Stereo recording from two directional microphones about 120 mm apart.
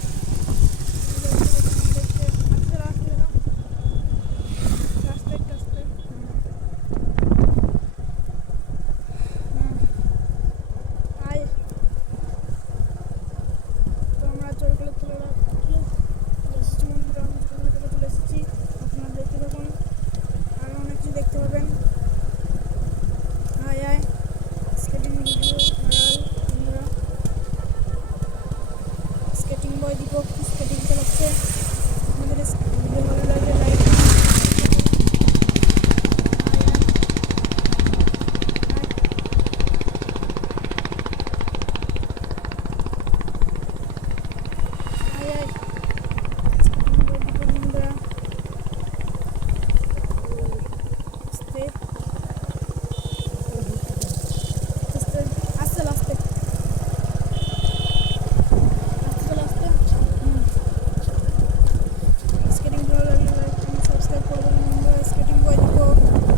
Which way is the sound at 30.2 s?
40° right (ahead or behind).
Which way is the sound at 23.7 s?
30° right (ahead or behind).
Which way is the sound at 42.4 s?
25° right (ahead or behind).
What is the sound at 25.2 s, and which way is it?
Vehicle, 10° right (ahead or behind).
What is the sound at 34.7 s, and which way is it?
Vehicle, 50° right (ahead or behind).